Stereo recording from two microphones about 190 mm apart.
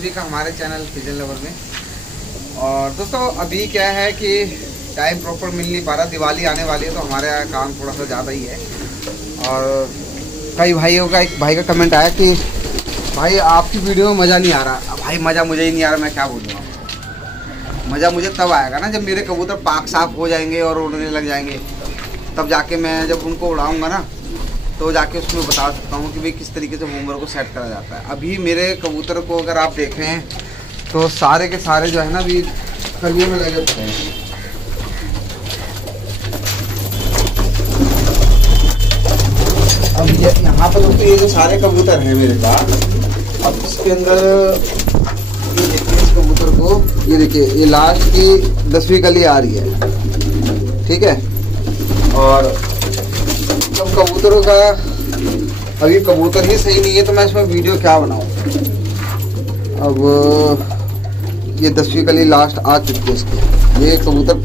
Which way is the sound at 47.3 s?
25° left (ahead or behind).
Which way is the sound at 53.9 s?
15° left (ahead or behind).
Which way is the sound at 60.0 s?
15° left (ahead or behind).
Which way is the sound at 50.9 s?
20° left (ahead or behind).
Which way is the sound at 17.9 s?
Centre (ahead or behind).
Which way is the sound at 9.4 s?
10° left (ahead or behind).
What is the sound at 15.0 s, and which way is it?
A man's voice, 10° left (ahead or behind).